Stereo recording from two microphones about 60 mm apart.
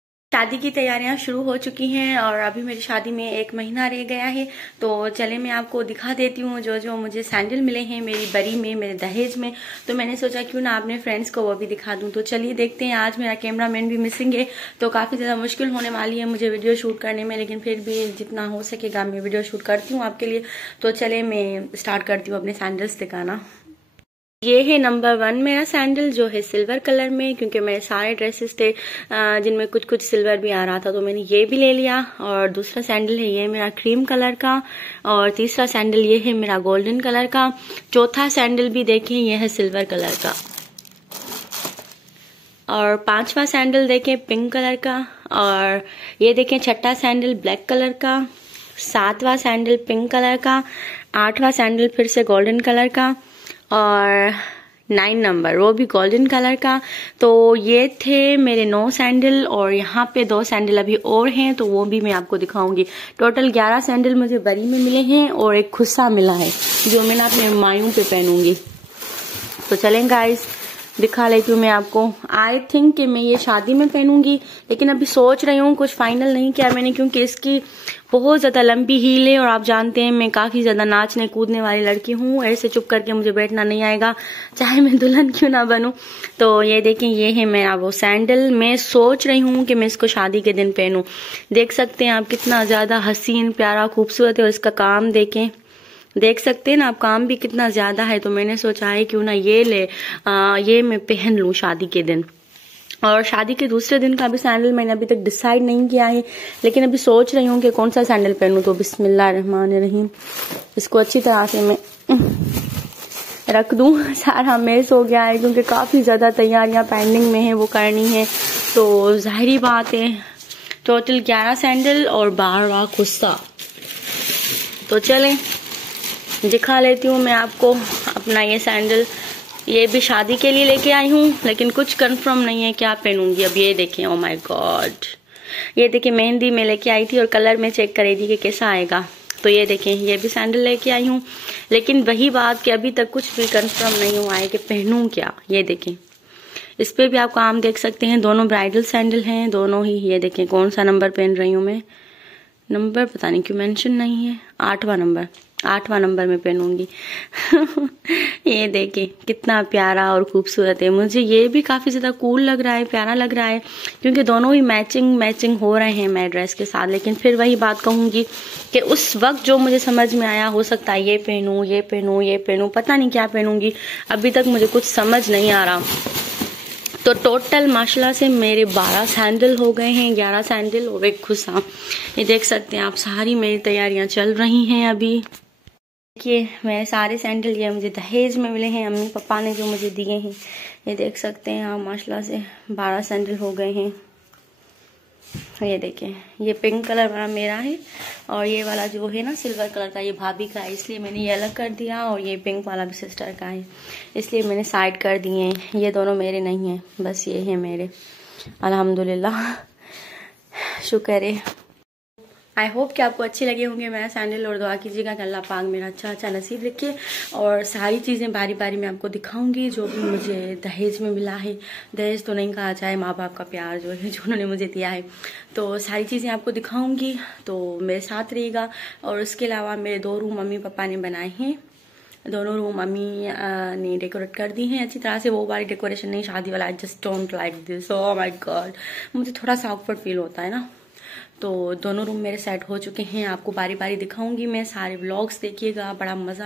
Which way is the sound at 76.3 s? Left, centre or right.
Left.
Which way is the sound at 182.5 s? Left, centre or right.
Right.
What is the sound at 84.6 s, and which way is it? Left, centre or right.
A woman's voice, left.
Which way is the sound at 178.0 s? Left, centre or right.
Right.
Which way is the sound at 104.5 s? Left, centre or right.
Right.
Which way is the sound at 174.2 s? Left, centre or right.
Right.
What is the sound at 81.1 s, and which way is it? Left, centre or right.
Speech, left.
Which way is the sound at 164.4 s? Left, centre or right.
Centre.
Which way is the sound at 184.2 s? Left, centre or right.
Centre.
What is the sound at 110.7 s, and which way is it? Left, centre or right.
Speech, right.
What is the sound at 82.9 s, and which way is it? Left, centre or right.
Speech, left.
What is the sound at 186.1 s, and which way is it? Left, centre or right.
Speech, centre.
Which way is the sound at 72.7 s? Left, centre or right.
Right.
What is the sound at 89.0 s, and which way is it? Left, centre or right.
Speech, centre.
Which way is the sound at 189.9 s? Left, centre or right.
Left.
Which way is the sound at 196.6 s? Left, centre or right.
Centre.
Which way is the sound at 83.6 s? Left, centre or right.
Centre.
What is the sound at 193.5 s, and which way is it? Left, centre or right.
Speech, left.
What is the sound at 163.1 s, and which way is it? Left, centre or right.
Speech, right.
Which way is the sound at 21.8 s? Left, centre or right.
Centre.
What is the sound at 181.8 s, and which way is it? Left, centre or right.
Speech, centre.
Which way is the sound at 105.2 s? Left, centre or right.
Right.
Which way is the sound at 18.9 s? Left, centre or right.
Centre.